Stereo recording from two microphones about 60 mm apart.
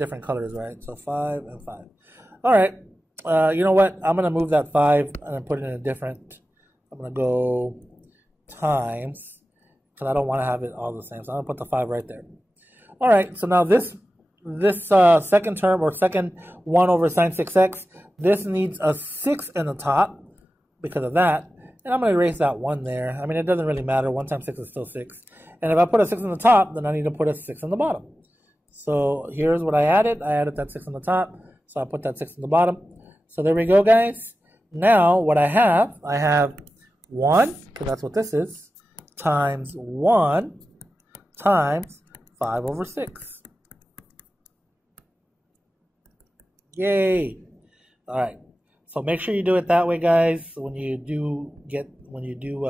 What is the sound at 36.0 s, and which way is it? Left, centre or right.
Speech, right.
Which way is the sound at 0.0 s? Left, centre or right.
Right.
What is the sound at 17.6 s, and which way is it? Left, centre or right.
Speech, right.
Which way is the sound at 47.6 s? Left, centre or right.
Centre.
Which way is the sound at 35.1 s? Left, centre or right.
Right.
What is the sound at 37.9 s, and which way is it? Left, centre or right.
Speech, right.